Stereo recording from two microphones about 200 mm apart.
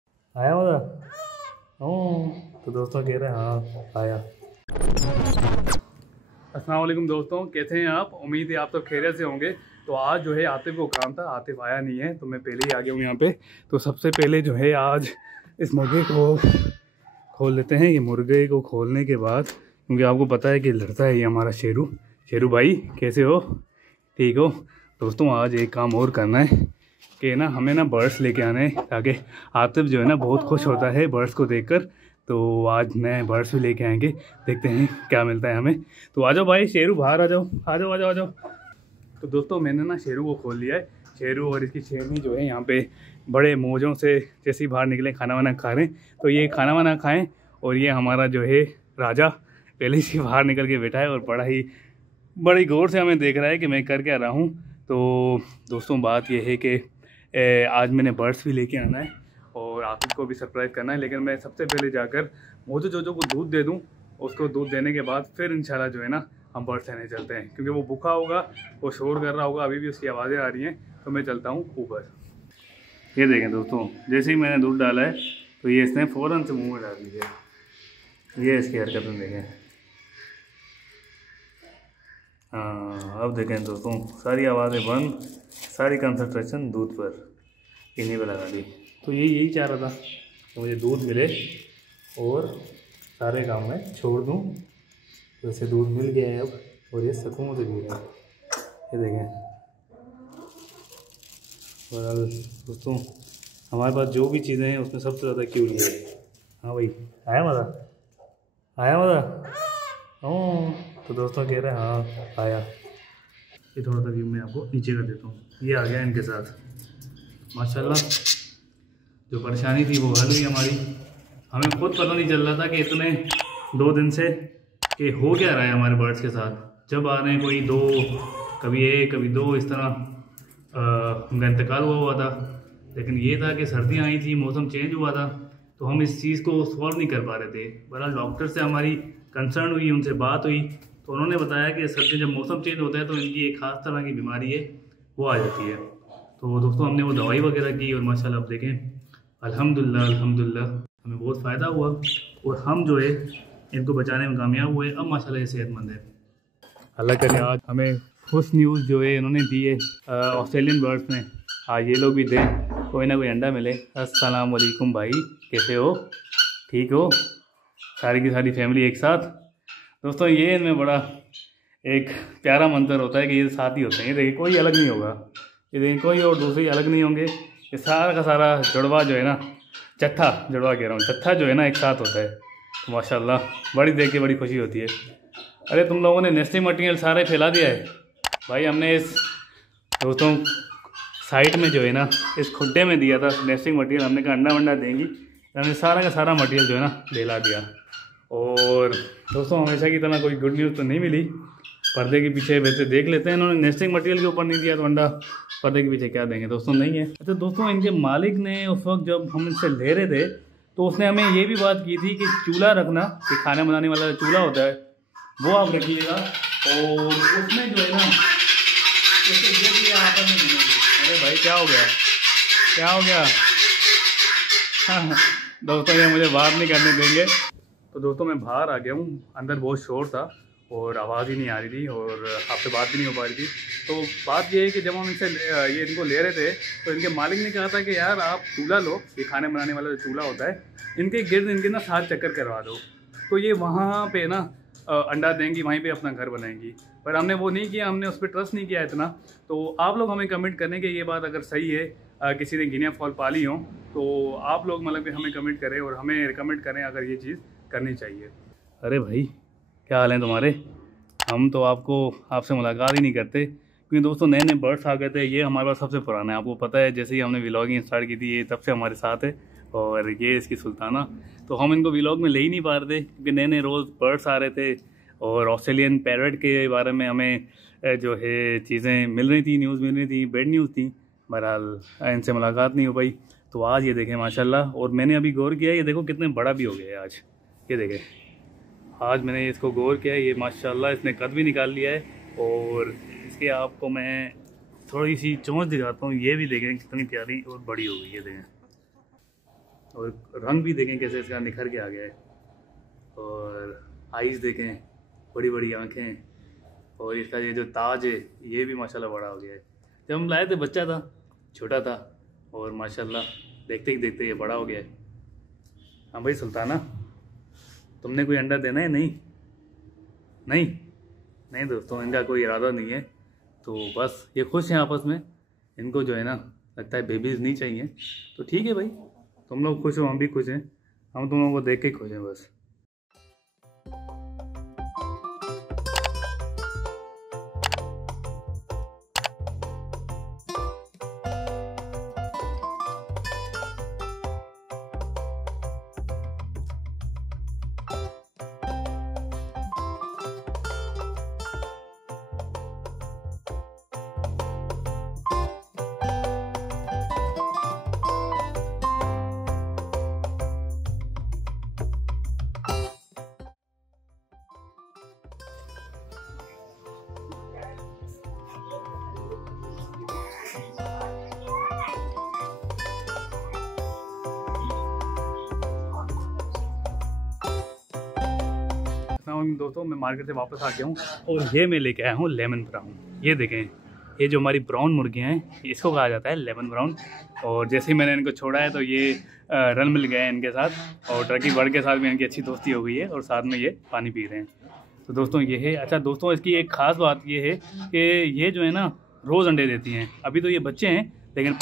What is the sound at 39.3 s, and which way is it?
Speech, centre (ahead or behind).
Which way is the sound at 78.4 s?
10° right (ahead or behind).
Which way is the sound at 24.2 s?
10° right (ahead or behind).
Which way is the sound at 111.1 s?
25° right (ahead or behind).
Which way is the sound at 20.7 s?
15° right (ahead or behind).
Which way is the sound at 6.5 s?
10° left (ahead or behind).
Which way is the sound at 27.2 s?
5° right (ahead or behind).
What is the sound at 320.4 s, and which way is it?
A man's voice, 20° left (ahead or behind).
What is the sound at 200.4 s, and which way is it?
Cutlery, 5° left (ahead or behind).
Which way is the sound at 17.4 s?
25° right (ahead or behind).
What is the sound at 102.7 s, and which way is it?
Speech, 30° right (ahead or behind).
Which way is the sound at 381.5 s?
5° left (ahead or behind).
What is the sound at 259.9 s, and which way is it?
Speech, 10° right (ahead or behind).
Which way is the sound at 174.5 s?
20° left (ahead or behind).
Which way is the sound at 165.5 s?
10° right (ahead or behind).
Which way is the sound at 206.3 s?
Centre (ahead or behind).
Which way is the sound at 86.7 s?
Centre (ahead or behind).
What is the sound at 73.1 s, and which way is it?
A man's voice, centre (ahead or behind).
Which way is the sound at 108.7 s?
30° right (ahead or behind).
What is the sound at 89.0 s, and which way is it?
Speech, 25° right (ahead or behind).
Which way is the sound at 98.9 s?
25° right (ahead or behind).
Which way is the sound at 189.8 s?
Centre (ahead or behind).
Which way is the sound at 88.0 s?
15° right (ahead or behind).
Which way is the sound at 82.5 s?
5° right (ahead or behind).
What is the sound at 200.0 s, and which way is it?
Cutlery, 5° right (ahead or behind).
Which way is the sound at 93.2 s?
20° right (ahead or behind).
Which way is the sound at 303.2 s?
20° left (ahead or behind).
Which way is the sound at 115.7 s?
10° right (ahead or behind).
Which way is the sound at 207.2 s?
5° right (ahead or behind).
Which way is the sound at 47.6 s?
5° right (ahead or behind).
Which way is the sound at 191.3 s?
Centre (ahead or behind).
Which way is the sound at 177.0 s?
10° right (ahead or behind).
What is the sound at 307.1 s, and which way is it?
A man's voice, 20° left (ahead or behind).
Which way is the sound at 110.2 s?
25° right (ahead or behind).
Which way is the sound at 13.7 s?
5° right (ahead or behind).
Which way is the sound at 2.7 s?
25° right (ahead or behind).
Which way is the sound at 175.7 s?
25° right (ahead or behind).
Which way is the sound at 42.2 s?
25° left (ahead or behind).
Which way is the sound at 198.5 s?
5° right (ahead or behind).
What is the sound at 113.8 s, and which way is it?
Speech, 5° right (ahead or behind).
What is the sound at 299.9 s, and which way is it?
A man's voice, 15° left (ahead or behind).